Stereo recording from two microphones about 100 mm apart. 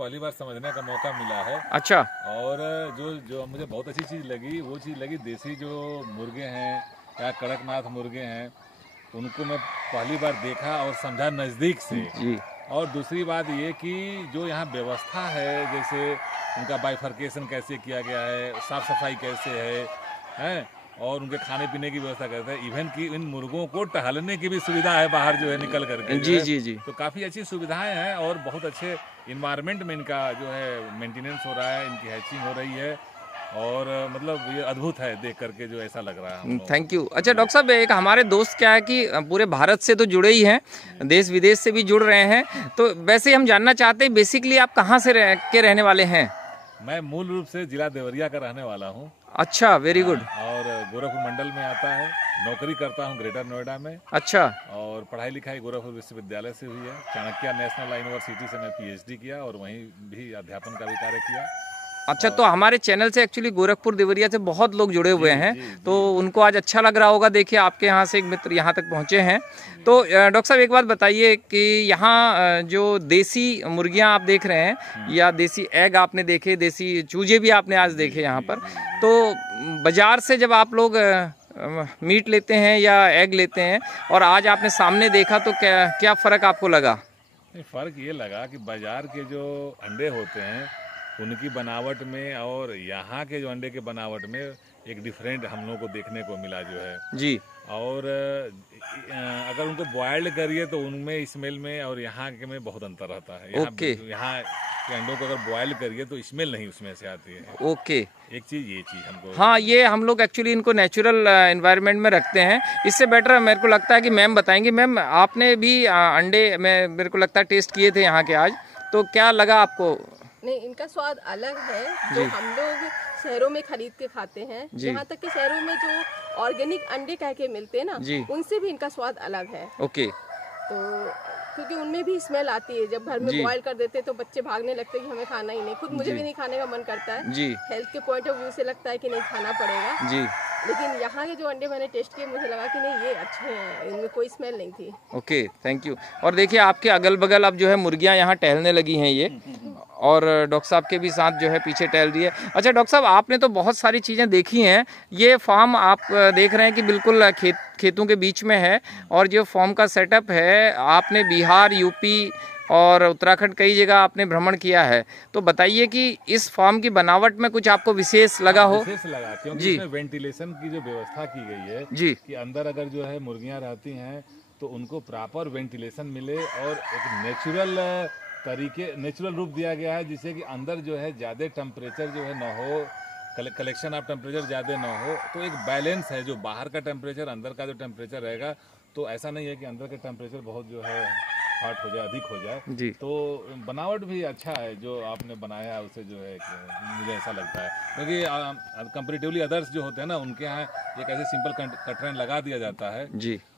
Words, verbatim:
पहली बार समझने का मौका मिला है। अच्छा। और जो जो मुझे बहुत अच्छी चीज़ लगी वो चीज़ लगी देसी जो मुर्गे हैं या कड़कनाथ मुर्गे हैं उनको मैं पहली बार देखा और समझा नज़दीक से जी। और दूसरी बात ये कि जो यहाँ व्यवस्था है जैसे उनका बाइफर्केशन कैसे किया गया है, साफ सफाई कैसे है, हैं और उनके खाने पीने की व्यवस्था कैसे है, इवन कि इन मुर्गों को टहलने की भी सुविधा है बाहर जो है निकल करके जी जी जी। तो काफ़ी अच्छी सुविधाएं हैं और बहुत अच्छे इन्वायरमेंट में इनका जो है मेंटेनेंस हो रहा है, इनकी हैचिंग हो रही है और मतलब ये अद्भुत है देख करके जो ऐसा लग रहा है। Thank you. अच्छा डॉक्टर साहब, एक हमारे दोस्त क्या है कि पूरे भारत से तो जुड़े ही हैं, देश विदेश से भी जुड़ रहे हैं, तो वैसे हम जानना चाहते हैं बेसिकली आप कहाँ से रह, के रहने वाले हैं? मैं मूल रूप से जिला देवरिया का रहने वाला हूँ। अच्छा, वेरी गुड। और गोरखपुर मंडल में आता है, नौकरी करता हूँ ग्रेटर नोएडा में। अच्छा। और पढ़ाई लिखाई गोरखपुर विश्वविद्यालय से हुई है, चाणक्य नेशनल यूनिवर्सिटी से मैं पीएचडी किया और वहीं भी अध्यापन का भी कार्य किया। अच्छा, तो हमारे चैनल से एक्चुअली गोरखपुर देवरिया से बहुत लोग जुड़े हुए हैं, जी, जी, तो जी। उनको आज अच्छा लग रहा होगा, देखिए आपके यहाँ से एक मित्र यहाँ तक पहुँचे हैं। तो डॉक्टर साहब एक बात बताइए कि यहाँ जो देसी मुर्गियाँ आप देख रहे हैं या देसी एग आपने देखे, देसी चूजे भी आपने आज देखे यहाँ पर, तो बाजार से जब आप लोग मीट लेते हैं या एग लेते हैं और आज आपने सामने देखा तो क्या क्या फ़र्क आपको लगा? फ़र्क ये लगा कि बाजार के जो अंडे होते हैं उनकी बनावट में और यहाँ के जो अंडे के बनावट में एक डिफरेंट हम लोगों को देखने को मिला जो है जी। और अगर उनको बॉयल्ड करिए तो उनमें स्मेल में और यहाँ के में बहुत अंतर रहता है। यहाँ ओके। यहाँ के अंडों को अगर बॉयल करिए तो स्मेल नहीं उसमें से आती है। ओके। एक चीज ये चीज हमको, हाँ ये हम लोग एक्चुअली इनको नेचुरल एनवायरनमेंट में रखते हैं, इससे बेटर मेरे को लगता है कि मैम बताएंगे। मैम आपने भी अंडे में मेरे को लगता है टेस्ट किए थे यहाँ के आज, तो क्या लगा आपको? नहीं, इनका स्वाद अलग है जो हम लोग शहरों में खरीद के खाते हैं। यहाँ तक कि शहरों में जो ऑर्गेनिक अंडे कह के मिलते हैं ना, उनसे भी इनका स्वाद अलग है। ओके। तो क्योंकि उनमें भी स्मेल आती है, जब घर में बॉयल कर देते हैं तो बच्चे भागने लगते हैं कि हमें खाना ही नहीं। खुद मुझे भी नहीं खाने का मन करता है जी। हेल्थ के पॉइंट ऑफ व्यू से लगता है कि नहीं खाना पड़ेगा जी। लेकिन यहाँ के जो अंडे मैंने टेस्ट किए मुझे लगा कि नहीं ये अच्छे हैं, इनमें कोई स्मेल नहीं थी। Okay, thank you. और देखिए आपके अगल बगल अब जो है मुर्गियाँ यहाँ टहलने लगी हैं ये, और डॉक्टर साहब के भी साथ जो है पीछे टहल रही है। अच्छा डॉक्टर साहब, आपने तो बहुत सारी चीज़ें देखी हैं, ये फार्म आप देख रहे हैं कि बिल्कुल खेत खेतों के बीच में है, और जो फार्म का सेटअप है आपने बिहार, यूपी और उत्तराखंड कई जगह आपने भ्रमण किया है, तो बताइए कि इस फार्म की बनावट में कुछ आपको विशेष लगा हो? विशेष लगा क्योंकि इसमें वेंटिलेशन की जो व्यवस्था की गई है जी, कि अंदर अगर जो है मुर्गियाँ रहती हैं तो उनको प्रॉपर वेंटिलेशन मिले और एक नेचुरल तरीके नेचुरल रूप दिया गया है, जिससे कि अंदर जो है ज़्यादा टेम्परेचर जो है ना हो, कलेक्शन ऑफ टेम्परेचर ज़्यादा ना हो, तो एक बैलेंस है। जो बाहर का टेम्परेचर अंदर का जो टेम्परेचर रहेगा, तो ऐसा नहीं है कि अंदर का टेम्परेचर बहुत जो है हॉट हो जाए, अधिक हो जाए जी। तो बनावट भी अच्छा है जो आपने बनाया है, उससे जो है मुझे ऐसा लगता है, क्योंकि कंपेरेटिवली अदर्स जो होते हैं ना, उनके यहाँ एक ऐसे सिंपल कटरन लगा दिया जाता है जी,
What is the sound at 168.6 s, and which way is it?
Speech, 5° right (ahead or behind).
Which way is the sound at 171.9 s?
25° right (ahead or behind).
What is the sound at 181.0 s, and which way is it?
Chicken, 5° right (ahead or behind).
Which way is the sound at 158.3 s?
15° right (ahead or behind).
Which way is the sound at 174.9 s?
5° right (ahead or behind).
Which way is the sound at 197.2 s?
Centre (ahead or behind).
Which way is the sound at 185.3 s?
Centre (ahead or behind).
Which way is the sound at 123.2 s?
15° right (ahead or behind).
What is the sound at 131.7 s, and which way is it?
Speech, 15° right (ahead or behind).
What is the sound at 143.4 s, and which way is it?
Speech, 10° right (ahead or behind).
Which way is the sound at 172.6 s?
Centre (ahead or behind).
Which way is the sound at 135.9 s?
15° right (ahead or behind).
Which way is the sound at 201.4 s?
5° right (ahead or behind).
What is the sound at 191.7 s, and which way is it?
Speech, 10° right (ahead or behind).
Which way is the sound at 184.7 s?
10° right (ahead or behind).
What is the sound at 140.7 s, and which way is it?
Speech, 15° right (ahead or behind).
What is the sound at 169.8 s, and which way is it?
Speech, 15° left (ahead or behind).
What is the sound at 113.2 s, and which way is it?
Speech, 10° right (ahead or behind).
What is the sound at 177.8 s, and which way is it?
Speech, centre (ahead or behind).